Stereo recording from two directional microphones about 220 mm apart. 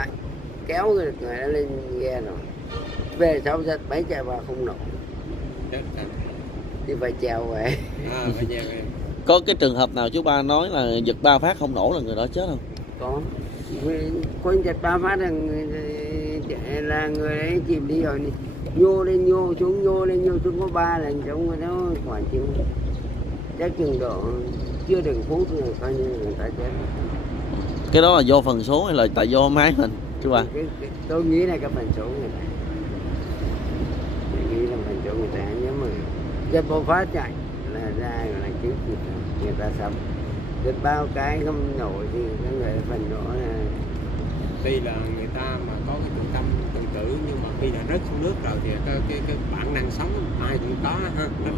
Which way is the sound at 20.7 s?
5° left (ahead or behind).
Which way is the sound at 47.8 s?
40° left (ahead or behind).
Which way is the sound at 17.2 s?
5° left (ahead or behind).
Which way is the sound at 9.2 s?
25° left (ahead or behind).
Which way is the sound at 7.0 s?
Centre (ahead or behind).